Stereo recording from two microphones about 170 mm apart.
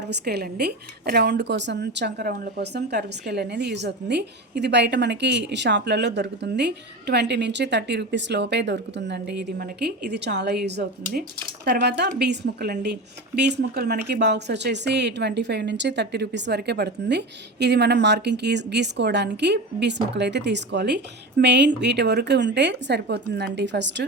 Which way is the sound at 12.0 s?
70° right (ahead or behind).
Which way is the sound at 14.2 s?
90° right.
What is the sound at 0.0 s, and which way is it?
A woman's voice, 75° right (ahead or behind).